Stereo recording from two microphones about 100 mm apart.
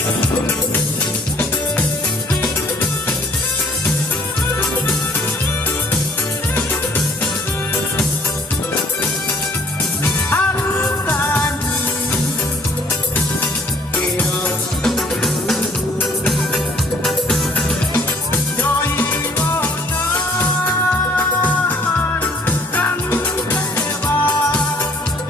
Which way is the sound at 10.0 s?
20° left (ahead or behind).